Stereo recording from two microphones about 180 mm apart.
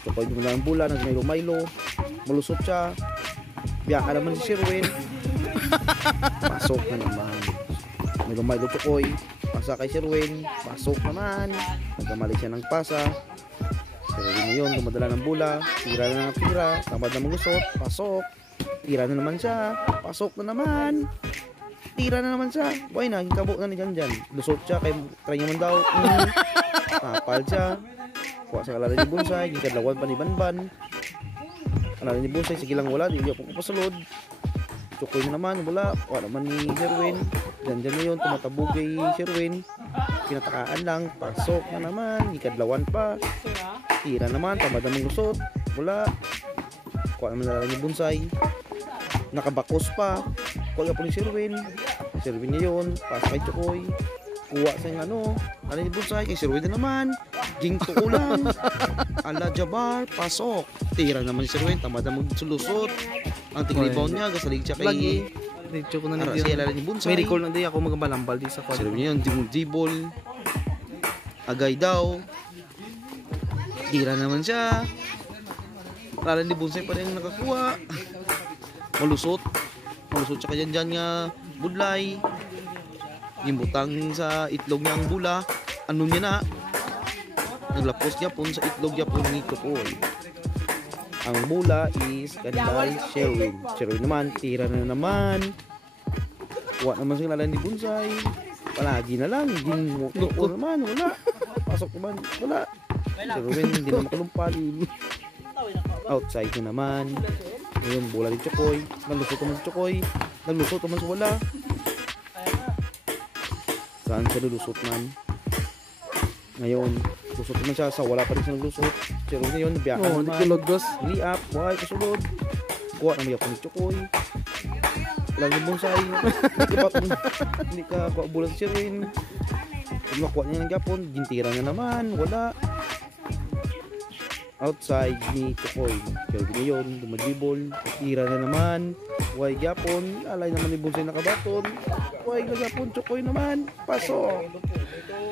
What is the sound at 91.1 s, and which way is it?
Speech, centre (ahead or behind).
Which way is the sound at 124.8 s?
55° left (ahead or behind).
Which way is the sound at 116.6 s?
Centre (ahead or behind).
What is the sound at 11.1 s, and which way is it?
Speech, centre (ahead or behind).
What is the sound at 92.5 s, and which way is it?
Speech, 25° right (ahead or behind).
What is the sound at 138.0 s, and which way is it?
Speech, centre (ahead or behind).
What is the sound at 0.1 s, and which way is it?
Speech, centre (ahead or behind).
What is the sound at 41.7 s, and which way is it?
Speech, centre (ahead or behind).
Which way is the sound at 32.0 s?
Centre (ahead or behind).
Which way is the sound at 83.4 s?
Centre (ahead or behind).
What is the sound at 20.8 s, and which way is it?
Music, centre (ahead or behind).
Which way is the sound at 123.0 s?
Centre (ahead or behind).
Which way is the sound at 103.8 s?
Centre (ahead or behind).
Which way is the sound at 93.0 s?
Centre (ahead or behind).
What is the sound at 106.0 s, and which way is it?
Speech, centre (ahead or behind).